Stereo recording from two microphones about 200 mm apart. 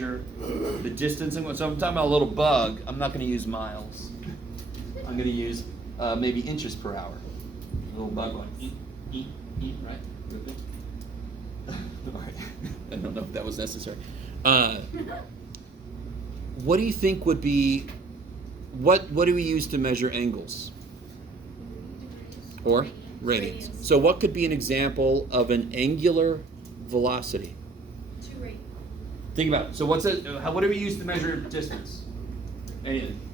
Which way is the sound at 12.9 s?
10° right (ahead or behind).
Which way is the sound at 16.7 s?
45° right (ahead or behind).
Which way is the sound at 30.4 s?
Centre (ahead or behind).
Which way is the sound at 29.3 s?
40° right (ahead or behind).